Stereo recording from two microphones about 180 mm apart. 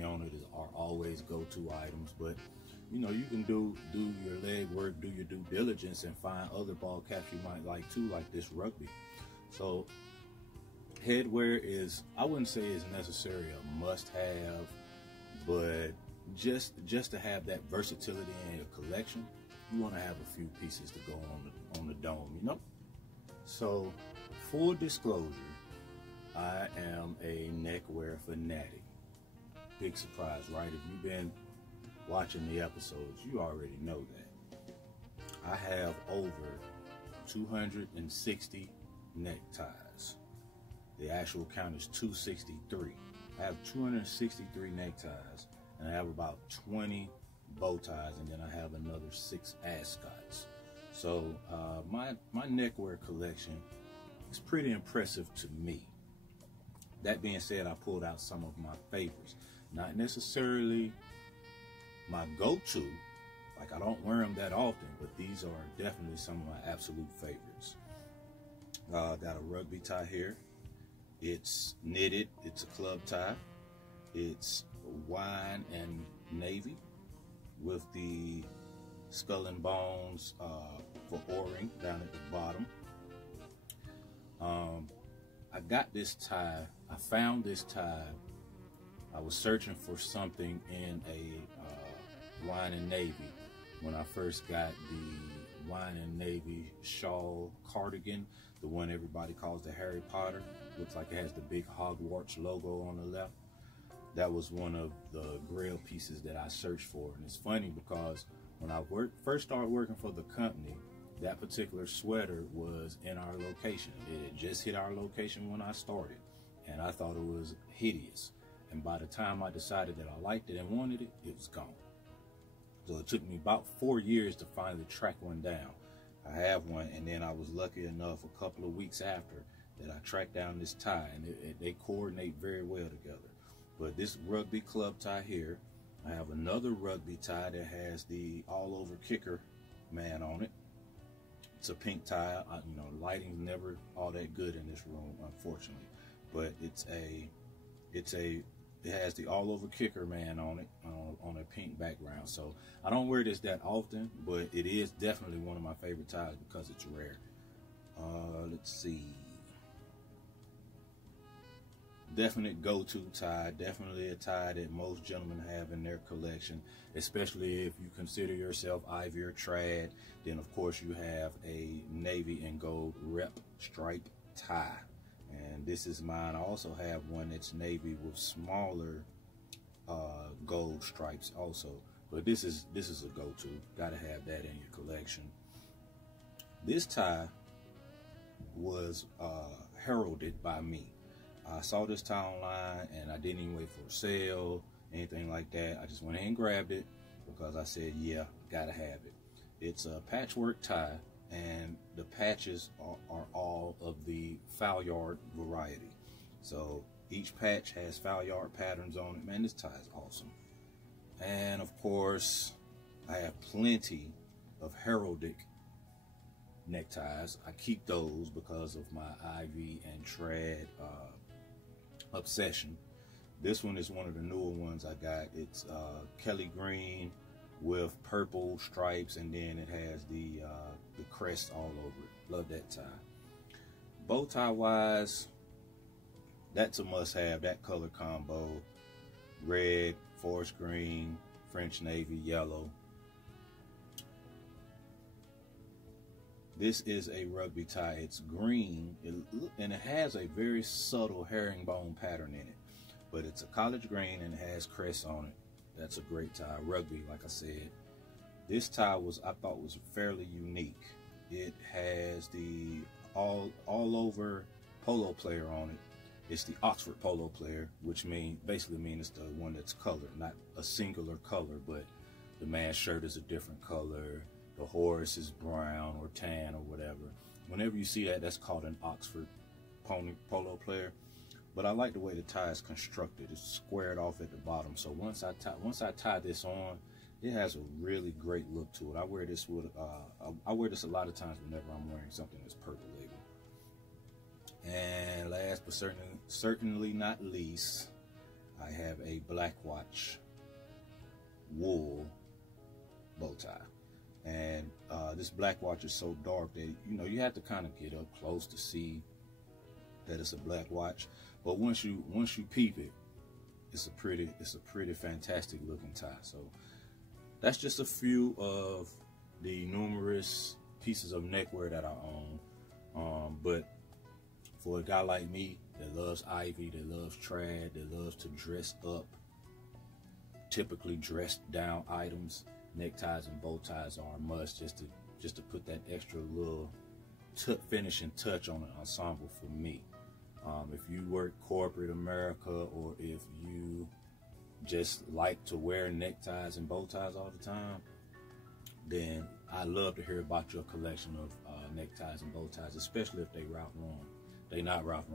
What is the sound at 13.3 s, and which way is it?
Speech, centre (ahead or behind).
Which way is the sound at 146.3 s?
20° left (ahead or behind).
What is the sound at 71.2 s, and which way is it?
Speech, 20° left (ahead or behind).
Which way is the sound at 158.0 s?
20° left (ahead or behind).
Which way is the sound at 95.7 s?
20° left (ahead or behind).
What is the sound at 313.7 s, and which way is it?
Speech, 20° left (ahead or behind).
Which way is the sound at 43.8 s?
20° left (ahead or behind).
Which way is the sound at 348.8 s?
20° left (ahead or behind).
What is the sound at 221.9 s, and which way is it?
Speech, 20° left (ahead or behind).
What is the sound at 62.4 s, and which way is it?
Speech, 20° left (ahead or behind).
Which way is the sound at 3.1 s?
Centre (ahead or behind).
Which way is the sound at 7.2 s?
Centre (ahead or behind).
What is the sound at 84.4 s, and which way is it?
Speech, 20° left (ahead or behind).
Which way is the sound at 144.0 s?
20° left (ahead or behind).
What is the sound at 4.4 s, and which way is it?
Speech, 25° left (ahead or behind).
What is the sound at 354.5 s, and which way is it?
Speech, 25° left (ahead or behind).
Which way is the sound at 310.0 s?
20° left (ahead or behind).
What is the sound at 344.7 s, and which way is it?
Speech, 25° left (ahead or behind).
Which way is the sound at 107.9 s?
Centre (ahead or behind).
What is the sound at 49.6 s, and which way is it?
Speech, 20° left (ahead or behind).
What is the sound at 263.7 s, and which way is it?
Speech, 20° left (ahead or behind).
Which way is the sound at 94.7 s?
Centre (ahead or behind).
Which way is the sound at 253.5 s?
20° left (ahead or behind).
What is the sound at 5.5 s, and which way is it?
Speech, 20° left (ahead or behind).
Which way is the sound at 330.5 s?
20° left (ahead or behind).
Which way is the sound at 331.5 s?
20° left (ahead or behind).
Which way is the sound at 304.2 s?
20° left (ahead or behind).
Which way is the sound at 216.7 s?
20° left (ahead or behind).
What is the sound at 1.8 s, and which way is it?
Speech, 20° left (ahead or behind).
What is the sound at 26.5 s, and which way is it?
Speech, 20° left (ahead or behind).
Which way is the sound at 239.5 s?
20° left (ahead or behind).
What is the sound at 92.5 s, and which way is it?
Speech, 20° left (ahead or behind).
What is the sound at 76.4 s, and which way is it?
Speech, 20° left (ahead or behind).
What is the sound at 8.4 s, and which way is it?
Speech, 20° left (ahead or behind).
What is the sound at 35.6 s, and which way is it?
Speech, 20° left (ahead or behind).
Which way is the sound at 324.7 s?
20° left (ahead or behind).